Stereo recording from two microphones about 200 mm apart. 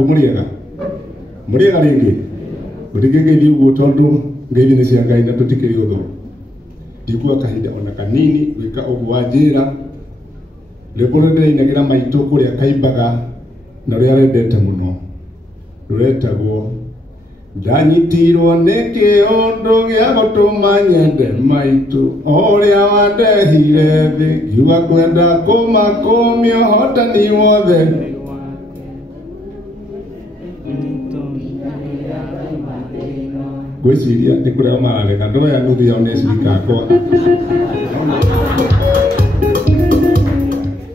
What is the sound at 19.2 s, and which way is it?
A man's voice, 45° right (ahead or behind).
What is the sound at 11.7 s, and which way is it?
A man's voice, 45° right (ahead or behind).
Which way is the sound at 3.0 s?
45° right (ahead or behind).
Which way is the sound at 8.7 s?
50° right (ahead or behind).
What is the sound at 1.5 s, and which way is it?
A man's voice, 45° right (ahead or behind).